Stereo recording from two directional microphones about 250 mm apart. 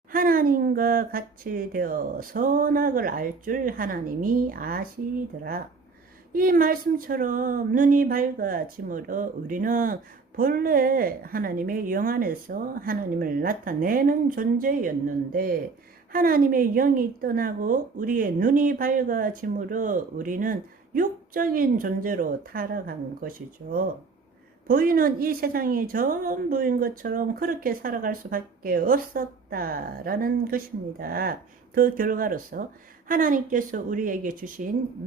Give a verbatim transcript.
하나님과 같이 되어 선악을 알 줄 하나님이 아시더라. 이 말씀처럼 눈이 밝아지므로 우리는 본래 하나님의 영 안에서 하나님을 나타내는 존재였는데 하나님의 영이 떠나고 우리의 눈이 밝아지므로 우리는 육적인 존재로 타락한 것이죠. 보이는 이 세상이 전부인 것처럼 그렇게 살아갈 수밖에 없었다라는 것입니다. 그 결과로서 하나님께서 우리에게 주신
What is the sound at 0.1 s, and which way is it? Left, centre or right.
Speech, right.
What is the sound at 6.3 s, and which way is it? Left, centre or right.
Speech, right.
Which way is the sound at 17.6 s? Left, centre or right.
Right.